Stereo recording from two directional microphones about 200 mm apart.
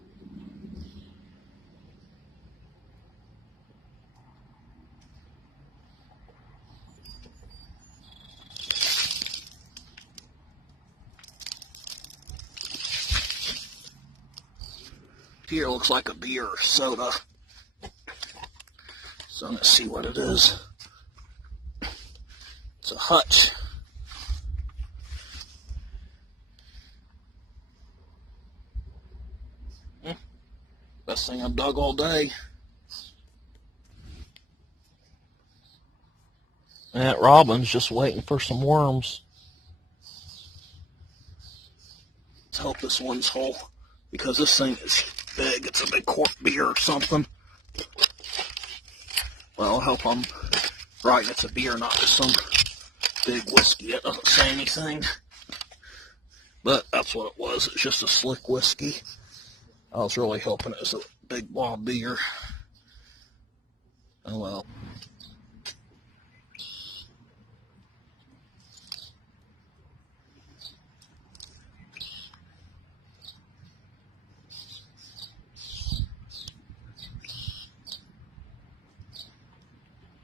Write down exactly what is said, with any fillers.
Here looks like a beer or soda. So let's see what it is. It's a Hutch. Hmm. Best thing I've dug all day. That robin's just waiting for some worms. Let's hope this one's whole, because this thing is big. It's a big quart beer or something. Well, I hope I'm right. It's a beer, not just some big whiskey. It doesn't say anything. But that's what it was. It's just a slick whiskey. I was really hoping it was a big wild beer. Oh well.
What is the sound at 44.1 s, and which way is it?
Speech, 15° left (ahead or behind).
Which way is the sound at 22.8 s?
25° right (ahead or behind).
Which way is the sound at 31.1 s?
Centre (ahead or behind).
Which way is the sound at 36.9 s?
Centre (ahead or behind).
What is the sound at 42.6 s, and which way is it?
Speech, centre (ahead or behind).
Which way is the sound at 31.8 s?
15° right (ahead or behind).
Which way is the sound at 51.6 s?
Centre (ahead or behind).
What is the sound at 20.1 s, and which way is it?
Speech, 20° right (ahead or behind).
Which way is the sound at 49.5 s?
15° left (ahead or behind).